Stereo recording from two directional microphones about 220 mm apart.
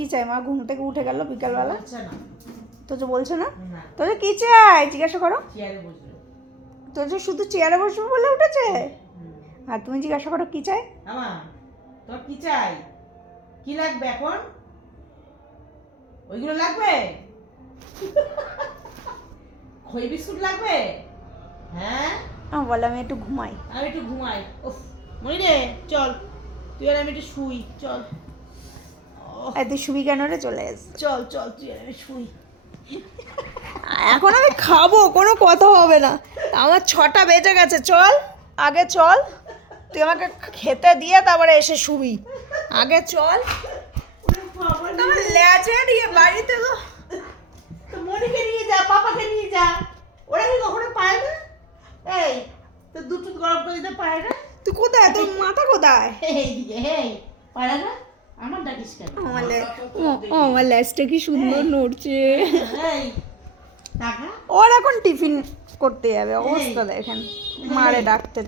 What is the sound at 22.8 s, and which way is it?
A woman's voice, 5° right (ahead or behind).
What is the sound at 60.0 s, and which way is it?
A woman's voice, 35° right (ahead or behind).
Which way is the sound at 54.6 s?
50° right (ahead or behind).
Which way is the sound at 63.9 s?
40° right (ahead or behind).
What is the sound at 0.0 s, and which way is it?
A woman's voice, 20° right (ahead or behind).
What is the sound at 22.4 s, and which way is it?
Speech, 5° right (ahead or behind).